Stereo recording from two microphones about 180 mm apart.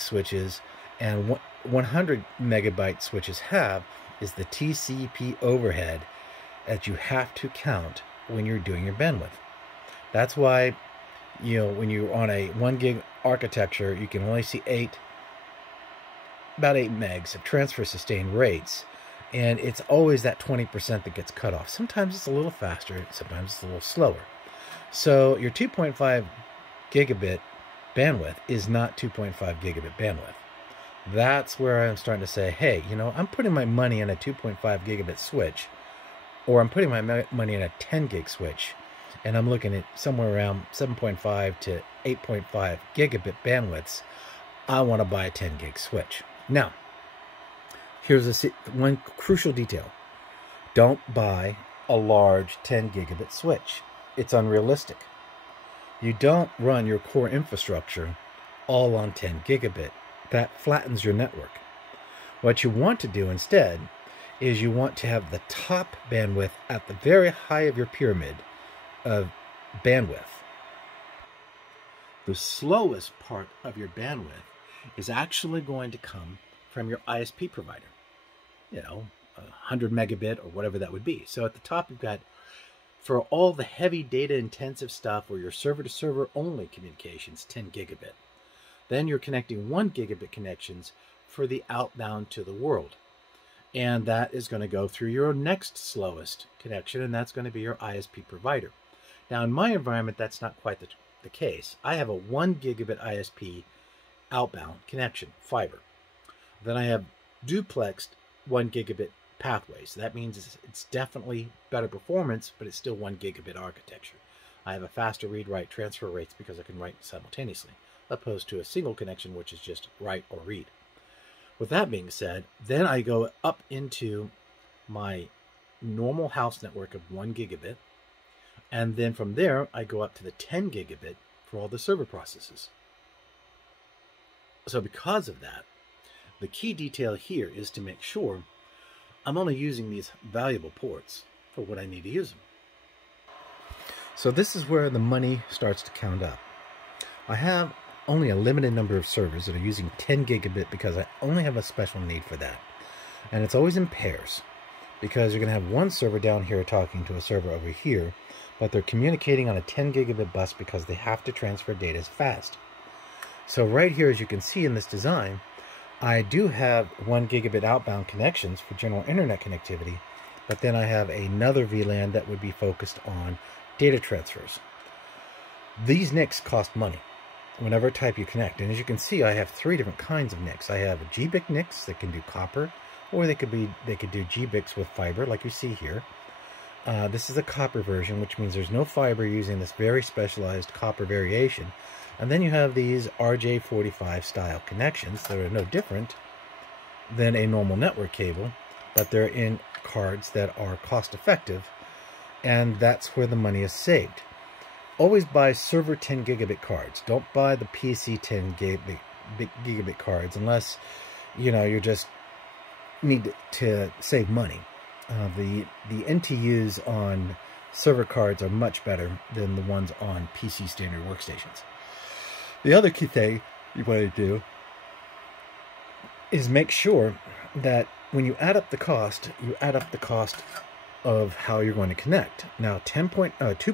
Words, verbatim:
switches and one hundred megabyte switches have is the T C P overhead that you have to count when you're doing your bandwidth. That's why, you know, when you're on a one gig architecture, you can only see eight, about eight megs of transfer sustained rates. And it's always that twenty percent that gets cut off. Sometimes it's a little faster, sometimes it's a little slower. So your two point five gigabit bandwidth is not two point five gigabit bandwidth. That's where I'm starting to say, hey, you know, I'm putting my money in a two point five gigabit switch, or I'm putting my money in a ten gig switch, and I'm looking at somewhere around seven point five to eight point five gigabit bandwidths. I want to buy a ten gig switch. Now, here's a, one crucial detail. Don't buy a large ten gigabit switch. It's unrealistic. You don't run your core infrastructure all on ten gigabit. That flattens your network. What you want to do instead is you want to have the top bandwidth at the very high of your pyramid of bandwidth. The slowest part of your bandwidth is actually going to come from your I S P provider. You know, one hundred megabit or whatever that would be. So at the top you've got, for all the heavy data intensive stuff or your server to server only communications, ten gigabit. Then you're connecting one gigabit connections for the outbound to the world. And that is going to go through your next slowest connection, and that's going to be your I S P provider. Now in my environment, that's not quite the, the case. I have a one gigabit I S P outbound connection, fiber. Then I have duplexed one gigabit pathways. So that means it's, it's definitely better performance, but it's still one gigabit architecture. I have a faster read-write transfer rates because I can write simultaneously, opposed to a single connection, which is just write or read. With that being said, then I go up into my normal house network of one gigabit, and then from there I go up to the ten gigabit for all the server processes. So because of that, the key detail here is to make sure I'm only using these valuable ports for what I need to use them. So this is where the money starts to count up. I have only a limited number of servers that are using ten gigabit because I only have a special need for that. And it's always in pairs, because you're going to have one server down here talking to a server over here, but they're communicating on a ten gigabit bus because they have to transfer data as fast. So right here, as you can see in this design, I do have one gigabit outbound connections for general internet connectivity, but then I have another V LAN that would be focused on data transfers. These N I Cs cost money whenever type you connect, and as you can see, I have three different kinds of N I Cs. I have a G B I C N I C that can do copper, or they could be they could do G B I Cs with fiber, like you see here. Uh, this is a copper version, which means there's no fiber using this very specialized copper variation. And then you have these R J forty-five style connections that are no different than a normal network cable, but they're in cards that are cost effective, and that's where the money is saved. Always buy server ten gigabit cards. Don't buy the P C ten gigabit, gigabit cards unless, you know, you just need to save money. Uh, the, the N T Us on server cards are much better than the ones on P C standard workstations. The other key thing you want to do is make sure that when you add up the cost, you add up the cost of how you're going to connect. Now, ten point, uh, two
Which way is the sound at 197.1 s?
15° left (ahead or behind).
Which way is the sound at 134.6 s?
5° left (ahead or behind).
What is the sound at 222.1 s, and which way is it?
Rub, 25° left (ahead or behind).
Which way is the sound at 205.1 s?
15° left (ahead or behind).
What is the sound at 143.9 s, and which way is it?
Speech, 20° left (ahead or behind).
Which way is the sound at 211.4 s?
15° left (ahead or behind).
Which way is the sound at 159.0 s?
15° left (ahead or behind).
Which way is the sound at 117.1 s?
5° left (ahead or behind).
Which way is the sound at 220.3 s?
25° left (ahead or behind).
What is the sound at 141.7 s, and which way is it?
Speech, 5° left (ahead or behind).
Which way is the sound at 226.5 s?
15° left (ahead or behind).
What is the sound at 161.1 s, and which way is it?
Speech, 15° left (ahead or behind).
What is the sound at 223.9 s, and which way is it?
Speech, 20° left (ahead or behind).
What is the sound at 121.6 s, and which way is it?
Speech, 5° left (ahead or behind).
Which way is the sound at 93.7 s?
5° left (ahead or behind).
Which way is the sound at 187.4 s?
15° left (ahead or behind).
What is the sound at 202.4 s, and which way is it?
Speech, 15° left (ahead or behind).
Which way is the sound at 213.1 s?
15° left (ahead or behind).